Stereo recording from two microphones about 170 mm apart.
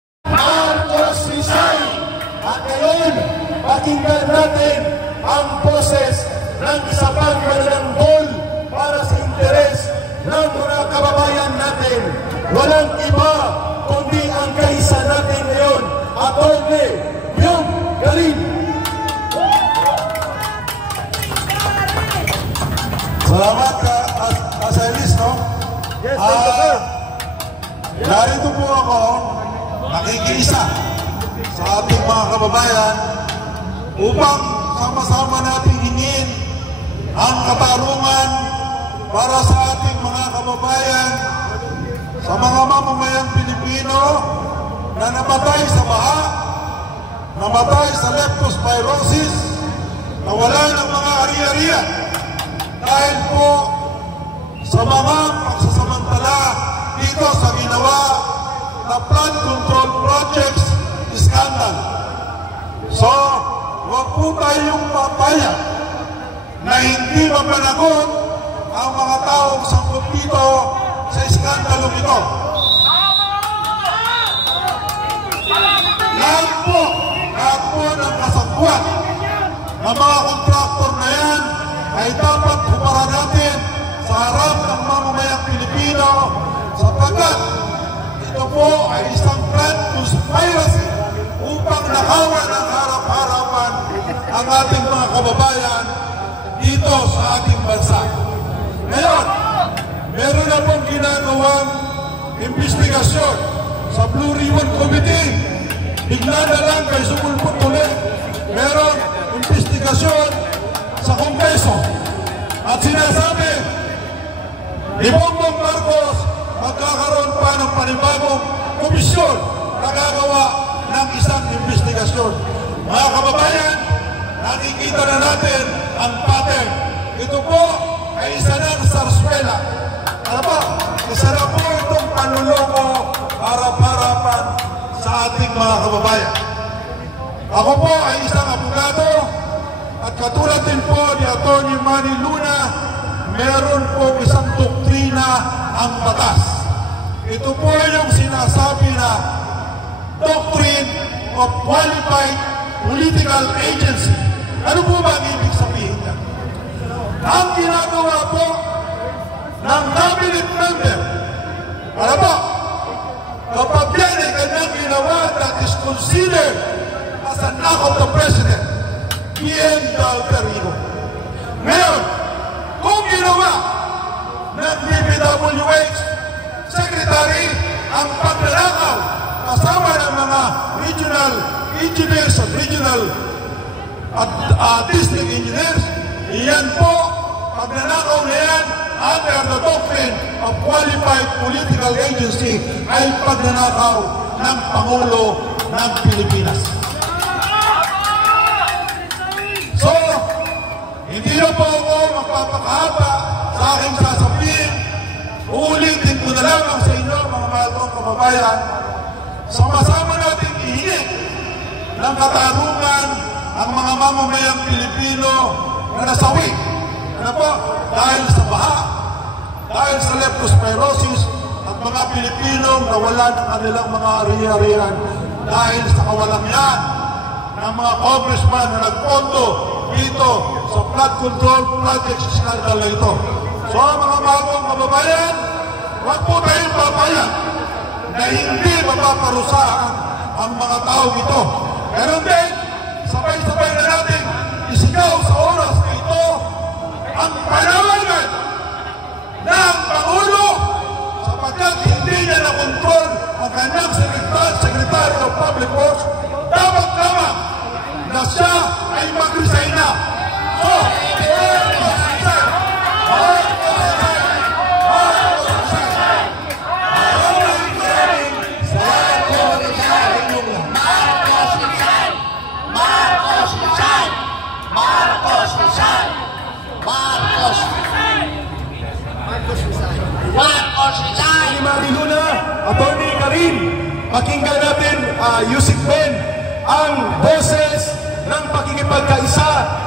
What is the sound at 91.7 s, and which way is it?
Music, 20° right (ahead or behind).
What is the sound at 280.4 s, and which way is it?
Music, 25° left (ahead or behind).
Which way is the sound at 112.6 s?
35° right (ahead or behind).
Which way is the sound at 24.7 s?
20° right (ahead or behind).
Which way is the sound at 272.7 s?
15° right (ahead or behind).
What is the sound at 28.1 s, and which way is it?
Speech, 25° right (ahead or behind).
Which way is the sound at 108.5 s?
30° right (ahead or behind).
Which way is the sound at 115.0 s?
35° right (ahead or behind).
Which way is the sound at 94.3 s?
25° right (ahead or behind).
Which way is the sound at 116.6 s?
35° right (ahead or behind).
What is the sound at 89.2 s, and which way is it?
Music, 20° right (ahead or behind).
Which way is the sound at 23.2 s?
20° right (ahead or behind).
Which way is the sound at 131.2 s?
20° right (ahead or behind).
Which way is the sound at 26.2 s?
25° right (ahead or behind).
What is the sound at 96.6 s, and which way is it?
Music, 30° right (ahead or behind).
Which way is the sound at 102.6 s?
30° right (ahead or behind).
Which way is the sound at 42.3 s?
20° right (ahead or behind).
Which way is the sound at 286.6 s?
Centre (ahead or behind).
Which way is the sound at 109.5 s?
35° right (ahead or behind).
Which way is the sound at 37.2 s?
20° right (ahead or behind).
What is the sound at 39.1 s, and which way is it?
A man's voice, 20° right (ahead or behind).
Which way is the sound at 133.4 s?
15° right (ahead or behind).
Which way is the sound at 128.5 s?
30° right (ahead or behind).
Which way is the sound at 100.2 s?
30° right (ahead or behind).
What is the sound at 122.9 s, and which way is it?
A man's voice, 35° right (ahead or behind).